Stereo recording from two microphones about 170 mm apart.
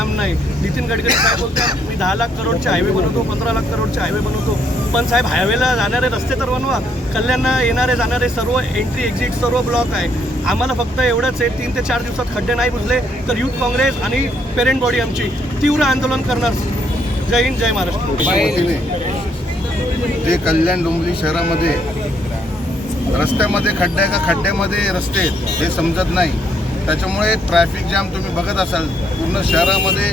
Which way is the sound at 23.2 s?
10° right (ahead or behind).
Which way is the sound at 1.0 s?
25° right (ahead or behind).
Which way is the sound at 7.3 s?
Centre (ahead or behind).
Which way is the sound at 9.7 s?
5° right (ahead or behind).